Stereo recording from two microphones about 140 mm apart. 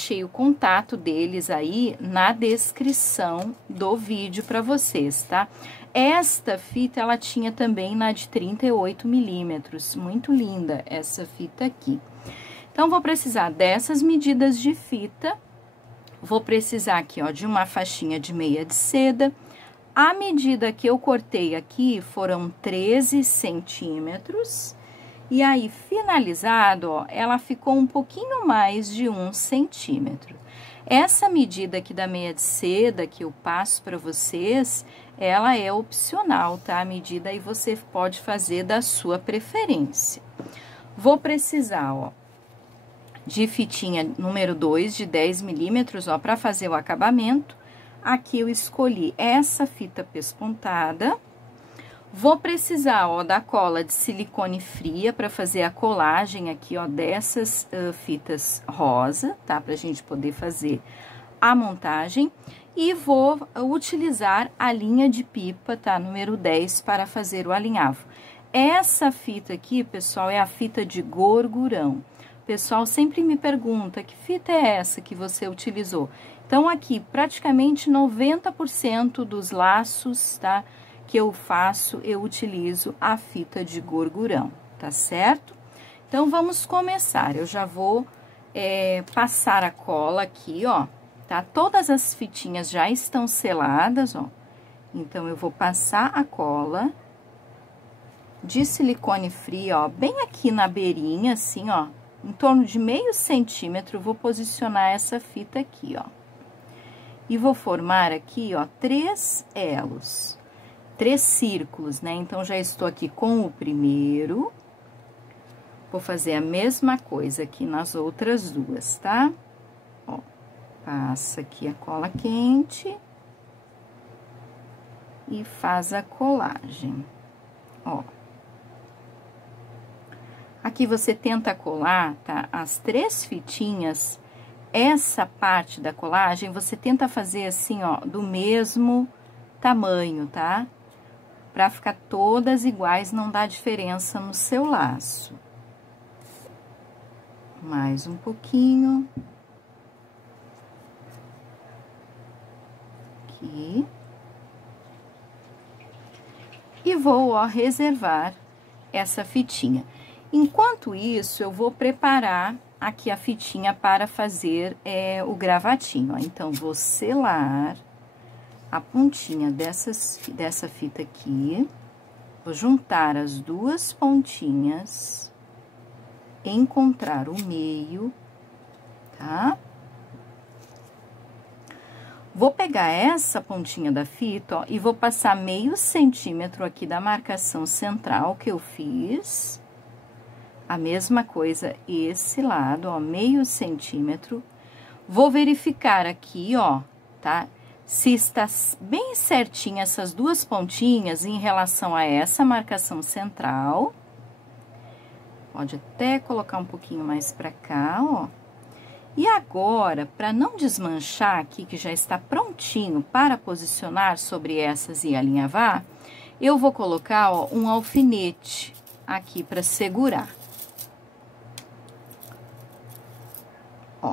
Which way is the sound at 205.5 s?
10° left (ahead or behind).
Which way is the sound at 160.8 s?
25° left (ahead or behind).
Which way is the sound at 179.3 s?
20° left (ahead or behind).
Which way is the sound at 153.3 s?
20° left (ahead or behind).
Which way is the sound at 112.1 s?
15° left (ahead or behind).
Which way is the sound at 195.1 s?
5° left (ahead or behind).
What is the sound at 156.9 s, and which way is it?
A woman's voice, 15° left (ahead or behind).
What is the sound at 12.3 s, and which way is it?
A woman's voice, 10° left (ahead or behind).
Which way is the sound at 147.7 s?
20° left (ahead or behind).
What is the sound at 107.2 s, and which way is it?
A woman's voice, 15° left (ahead or behind).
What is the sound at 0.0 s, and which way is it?
A woman's voice, centre (ahead or behind).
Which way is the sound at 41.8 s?
5° left (ahead or behind).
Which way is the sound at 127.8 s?
15° left (ahead or behind).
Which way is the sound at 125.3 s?
10° left (ahead or behind).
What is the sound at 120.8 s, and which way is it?
A woman's voice, 15° left (ahead or behind).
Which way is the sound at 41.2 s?
20° left (ahead or behind).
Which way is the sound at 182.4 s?
15° left (ahead or behind).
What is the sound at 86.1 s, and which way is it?
Speech, 10° left (ahead or behind).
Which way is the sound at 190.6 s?
15° left (ahead or behind).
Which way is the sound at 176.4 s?
15° left (ahead or behind).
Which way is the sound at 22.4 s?
10° left (ahead or behind).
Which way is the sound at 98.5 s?
20° left (ahead or behind).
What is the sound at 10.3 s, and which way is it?
A woman's voice, 25° left (ahead or behind).